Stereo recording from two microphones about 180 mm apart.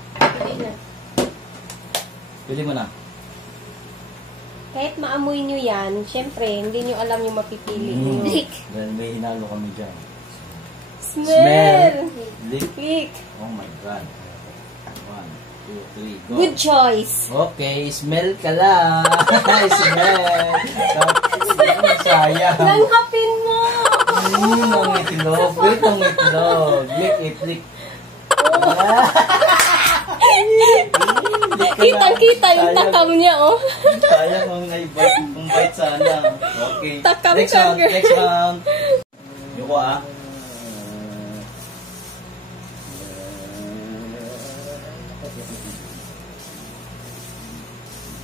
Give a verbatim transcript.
Pili na. Pili mo na. Kahit maamoy nyo yan, syempre, hindi nyo alam yung mapipili. Mm. Lick. Dahil may hinalo kami dyan. Smell! Smell. Lick. Lick. Oh my God. One, two, three, go. Good choice. Okay, smell ka lang. Smell. Sayang. Langhapin mo. Mmm, ang itlog. Wait, ang itlog. Lick it, lick. Oh. Kitang-kita yung takam niya, oh. Sayang ang naibite, ang bite sana. Okay. Takam next round, girl. Next round. Yuko, ah.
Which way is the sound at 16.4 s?
35° right (ahead or behind).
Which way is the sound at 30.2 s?
35° right (ahead or behind).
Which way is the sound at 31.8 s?
30° right (ahead or behind).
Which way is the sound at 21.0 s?
Centre (ahead or behind).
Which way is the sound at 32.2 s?
30° right (ahead or behind).